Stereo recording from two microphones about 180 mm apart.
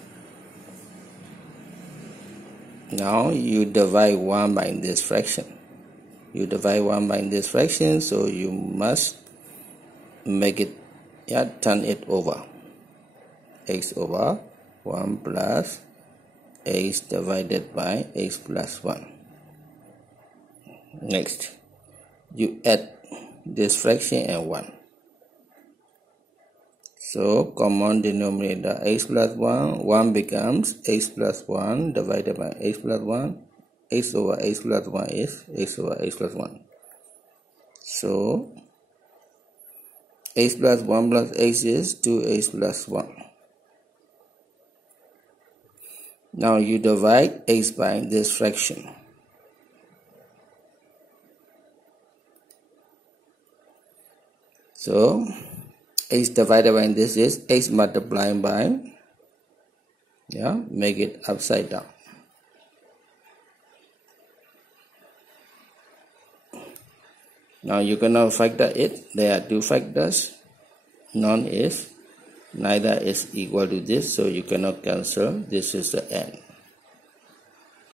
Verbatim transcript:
Now you divide one by this fraction. You divide one by this fraction, so you must make it, yeah, turn it over. X over one plus x divided by x plus one. Next, you add this fraction and one. So common denominator x plus one, one becomes x plus one divided by x plus one. X over x plus one is x over x plus one. So x plus one plus x is two x plus one. Now you divide x by this fraction. So x divided by this is x multiplied by, yeah, make it upside down. Now you cannot factor it. There are two factors. None is, neither is equal to this, so you cannot cancel. This is the end.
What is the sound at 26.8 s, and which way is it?
Speech, 15° right (ahead or behind).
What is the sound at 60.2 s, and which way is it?
Speech, 15° right (ahead or behind).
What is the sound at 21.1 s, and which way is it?
Speech, 10° right (ahead or behind).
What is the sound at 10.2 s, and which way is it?
Speech, 15° right (ahead or behind).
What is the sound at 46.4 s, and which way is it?
Speech, 15° right (ahead or behind).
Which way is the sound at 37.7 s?
15° right (ahead or behind).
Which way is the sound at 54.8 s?
15° right (ahead or behind).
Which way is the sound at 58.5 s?
15° right (ahead or behind).